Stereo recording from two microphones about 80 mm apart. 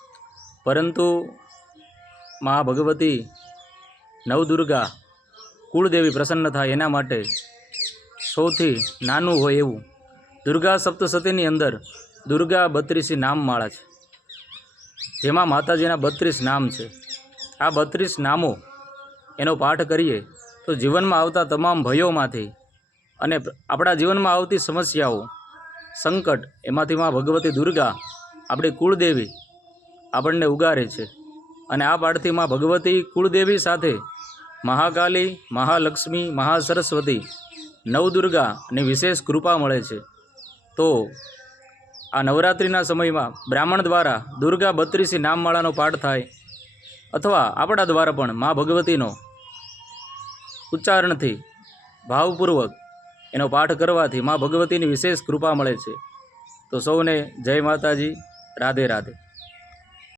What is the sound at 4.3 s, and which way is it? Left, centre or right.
A man's voice, left.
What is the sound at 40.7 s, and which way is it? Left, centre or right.
Speech, left.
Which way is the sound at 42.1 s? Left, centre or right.
Left.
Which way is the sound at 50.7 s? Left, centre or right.
Left.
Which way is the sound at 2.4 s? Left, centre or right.
Left.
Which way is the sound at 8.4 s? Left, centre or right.
Left.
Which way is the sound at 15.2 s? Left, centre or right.
Left.